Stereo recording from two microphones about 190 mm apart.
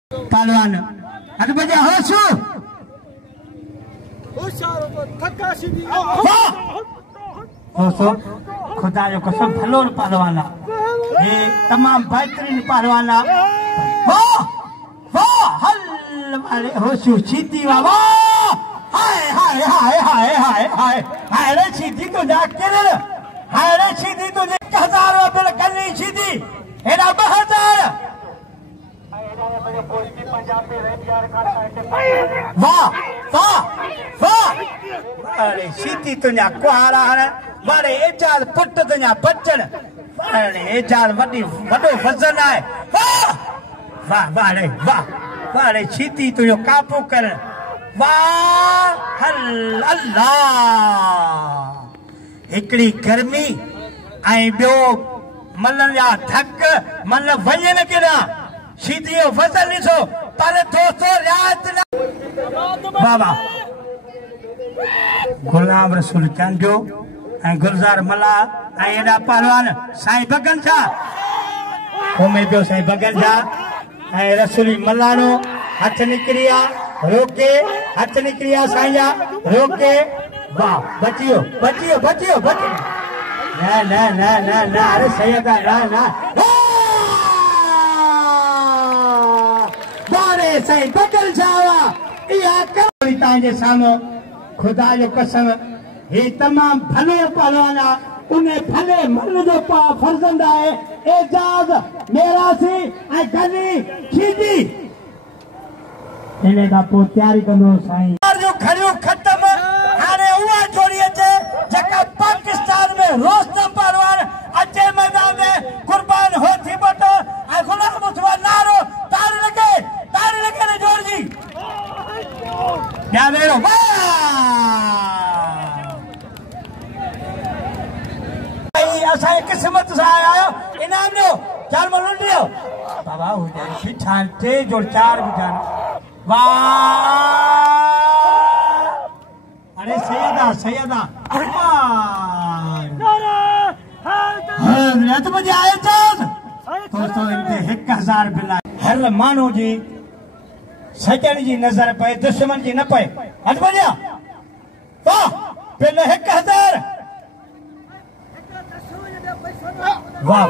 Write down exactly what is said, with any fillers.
કાઢવાનો અને પછી હવે શું હોશિયારો તો થકા સીધી दोस्तों खुदा जो कसम भलो पालवाना ये तमाम बेहतरीन पालवाना वाह वाह हल वाले होशु सीधी वाह हाय हाय हाय हाय हाय हाय हाय रे सीधी तो जाके रे हाय रे सीधी तो एक हजार रुपए कन्नी सीधी एना बहत्तर वाह वाह वाह अरे सीधी तो ना कुहारा है मारे एजाज पुट तुझा बचन अरे एजाज वडी वडो वजन है वाह वाह वाह रे वाह वाह रे सीधी तुझो काबू कर वाह अल्लाह एकड़ी गर्मी आई बियो मलन या धक मन वजन केना सीधी वजन लिसो पर दोस्तों रात बाबा गुलाम रसूल चंदो गुलजार मला एडा पहलवान साईं भगन शाह ओमे पियो साईं भगन शाह रसूली मलानो हथ निकरिया रोके हथ निकरिया साईं रोके वाह बचियो बचियो बचियो बचियो ना ना ना ना ना अरे सैयदा ना ना बारे साईं भगन शाह या करी तांजे सामो खुदा जो कसम ये तमाम भले पहलवाना उन्हें भले मन जो फर्जंद है एजाज मेरा सी आई गनी सीधी इने दा पो तैयारी कंदो साईं जो खड़ियो खत्म हाने उवा जोड़ी अचे जका पाकिस्तान में रोस्तम पहलवान अचे मैदान में कुर्बान हो थी बटो आ गुलाम मुस्तफा नारो तार लगे तार लगे ने जोड़ जी क्या बेरो वाह असा किस्मत से आयो इनाम लो चार मलून दियो बाबा हो जाए पिठान ते जोड़ चार पिठान वाह अरे सैयदा सैयदा हजरत मुझे आए चांद दोस्तों इनके एक हजार बिला हर मानो जी सजन जी नजर पे दुश्मन जी न पे हट बजा वाह बिल एक हजार वाह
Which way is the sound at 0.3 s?
60° right (ahead or behind).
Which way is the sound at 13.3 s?
50° left (ahead or behind).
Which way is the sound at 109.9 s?
40° right (ahead or behind).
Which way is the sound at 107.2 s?
30° left (ahead or behind).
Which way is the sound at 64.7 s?
30° left (ahead or behind).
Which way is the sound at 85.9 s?
60° right (ahead or behind).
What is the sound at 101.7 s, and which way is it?
A man's voice, 25° left (ahead or behind).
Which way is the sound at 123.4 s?
55° right (ahead or behind).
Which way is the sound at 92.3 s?
60° right (ahead or behind).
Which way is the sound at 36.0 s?
40° right (ahead or behind).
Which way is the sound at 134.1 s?
20° right (ahead or behind).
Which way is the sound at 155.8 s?
40° right (ahead or behind).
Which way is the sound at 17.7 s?
25° left (ahead or behind).